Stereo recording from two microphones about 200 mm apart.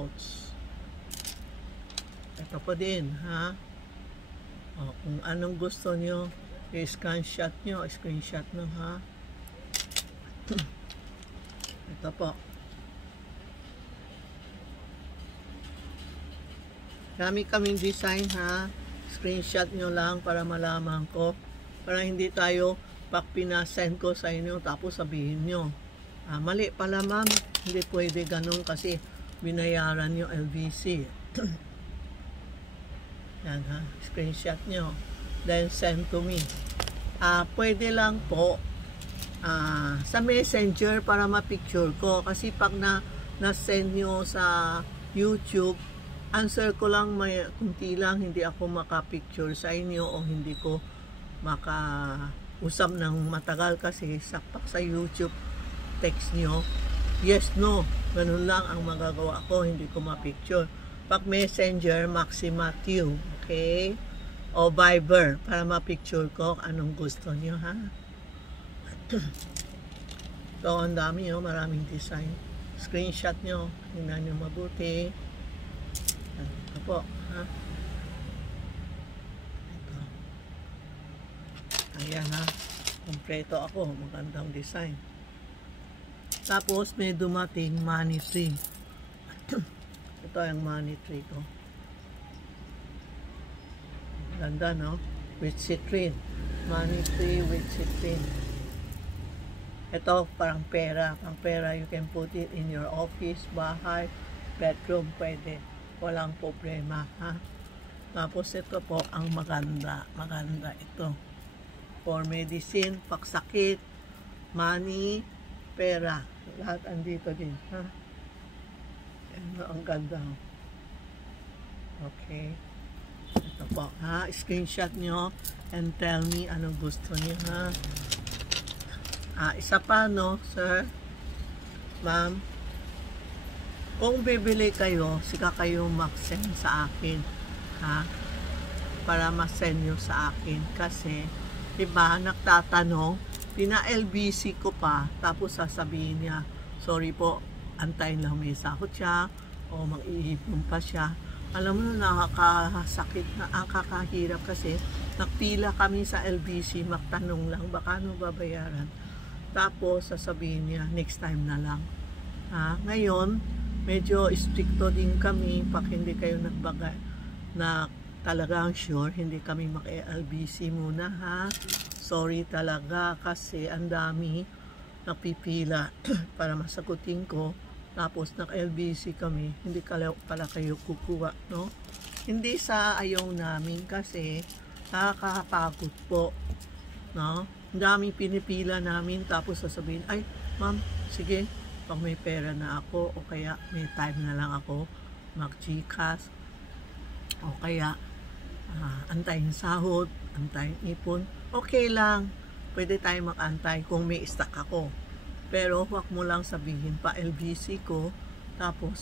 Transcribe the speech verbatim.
Ito pa din, ha? O, kung anong gusto nyo, i-screenshot nyo, screenshot nyo, ha? Ito po. Kami kaming design, ha? Screenshot nyo lang para malaman ko. Para hindi tayo, pag pinasend ko sa inyo, tapos sabihin nyo, ah, mali pala ma'am, hindi pwede ganun kasi binayaran nyo L V C. Yan, ha? Screenshot nyo. Then send to me. Ah, pwede lang po ah, sa messenger para ma-picture ko. Kasi pag na, na-send nyo sa YouTube, answer ko lang may kunti lang, hindi ako maka-picture sa inyo o hindi ko maka-usap ng matagal kasi sakpak sa YouTube text nyo. Yes, no. Ganun lang ang magagawa ko, hindi ko ma-picture. Pag messenger, Maxi Matthew. Okay? O Viber para ma-picture ko anong gusto nyo, ha? So, ang dami nyo, maraming design. Screenshot nyo, tingnan nyo mabuti. Ito po, ha? Ito. Ayan, ha? Kompleto ako, magandang design. Tapos, may dumating money tree. Ito yung money tree ko. Ganda, no? With citrine. Money tree with citrine. Ito, parang pera. Pang pera, you can put it in your office, bahay, bedroom, pwede. Walang problema, ha? Tapos, ito po, ang maganda. Maganda ito. For medicine, pagsakit, money, pera. Lahat andito din, ha? Ang ganda. Okay. Ito po, ha? Screenshot nyo and tell me anong gusto nyo, ha? Ah, isa pa, no, sir? Ma'am? Kung bibili kayo, sika kayo mag-send sa akin, ha? Para ma-send nyo sa akin. Kasi, diba, nagtatanong, pina-L B C ko pa, tapos sasabihin niya, sorry po, antayin lang may sahod siya, o mag-iipon pa siya. Alam mo, nakakasakit na, ang kakahirap kasi, nagpila kami sa L B C, magtanong lang, baka ano babayaran. Tapos, sasabihin niya, next time na lang. Ha? Ngayon, medyo stricto din kami, pag hindi kayo nagbagay, na talagang sure, hindi kami maki-L B C muna, ha? Sorry talaga, kasi ang dami napipila para masagutin ko. Tapos, naka-L B C kami, hindi pala kayo kukuha, no? Hindi sa ayaw namin kasi nakakapagod po, no? Ang daming pinipila namin, tapos sasabihin, ay, ma'am, sige, pag may pera na ako, o kaya may time na lang ako, mag-Gcash, o kaya, uh, antayin sahod, antayin ipon, okay lang, pwede tayo mag-antay kung may stock ako. Pero, huwag mo lang sabihin pa L B C ko, tapos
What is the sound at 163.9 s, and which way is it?
Speech, 5° left (ahead or behind).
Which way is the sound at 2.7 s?
5° left (ahead or behind).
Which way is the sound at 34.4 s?
5° left (ahead or behind).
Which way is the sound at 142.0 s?
5° left (ahead or behind).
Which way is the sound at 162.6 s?
5° left (ahead or behind).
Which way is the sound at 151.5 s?
10° left (ahead or behind).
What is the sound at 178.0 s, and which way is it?
Speech, 5° left (ahead or behind).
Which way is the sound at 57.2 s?
5° left (ahead or behind).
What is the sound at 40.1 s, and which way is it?
Speech, 10° left (ahead or behind).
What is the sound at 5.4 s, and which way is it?
Speech, 10° left (ahead or behind).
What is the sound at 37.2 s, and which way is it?
Speech, 5° left (ahead or behind).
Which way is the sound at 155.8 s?
10° left (ahead or behind).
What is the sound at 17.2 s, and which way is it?
Speech, 5° left (ahead or behind).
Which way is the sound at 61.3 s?
5° left (ahead or behind).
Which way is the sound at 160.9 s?
5° left (ahead or behind).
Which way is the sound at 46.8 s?
5° left (ahead or behind).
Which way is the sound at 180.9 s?
10° right (ahead or behind).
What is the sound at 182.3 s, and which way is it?
Speech, 10° left (ahead or behind).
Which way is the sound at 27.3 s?
35° right (ahead or behind).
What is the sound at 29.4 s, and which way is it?
Speech, 10° left (ahead or behind).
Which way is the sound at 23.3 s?
5° left (ahead or behind).